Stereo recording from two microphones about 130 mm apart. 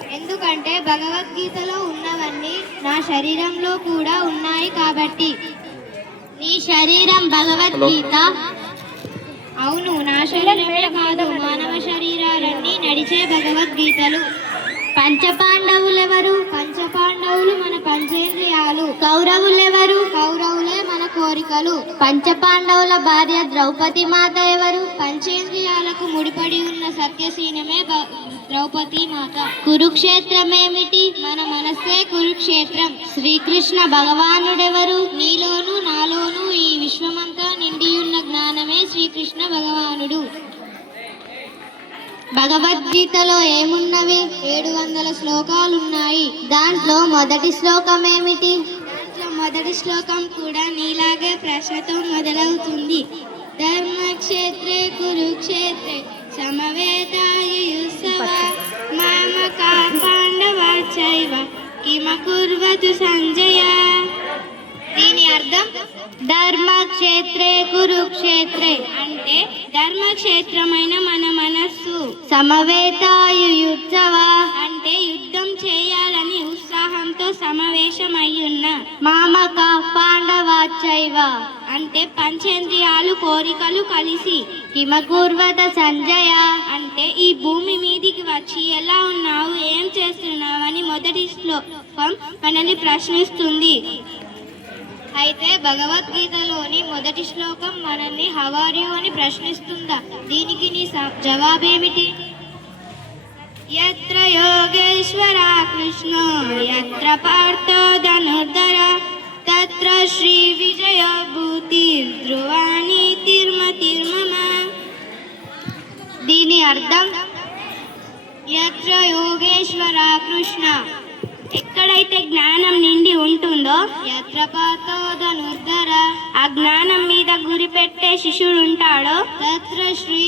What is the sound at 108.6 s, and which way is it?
Child singing, 50° right (ahead or behind).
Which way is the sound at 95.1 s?
45° right (ahead or behind).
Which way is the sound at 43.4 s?
35° right (ahead or behind).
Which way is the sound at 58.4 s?
85° right.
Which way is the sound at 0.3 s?
80° right.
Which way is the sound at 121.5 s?
55° right (ahead or behind).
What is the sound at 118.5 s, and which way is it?
Child singing, 55° right (ahead or behind).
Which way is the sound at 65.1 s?
50° right (ahead or behind).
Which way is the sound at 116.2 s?
50° right (ahead or behind).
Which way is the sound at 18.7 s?
15° right (ahead or behind).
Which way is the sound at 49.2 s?
20° right (ahead or behind).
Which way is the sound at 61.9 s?
50° right (ahead or behind).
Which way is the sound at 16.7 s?
25° right (ahead or behind).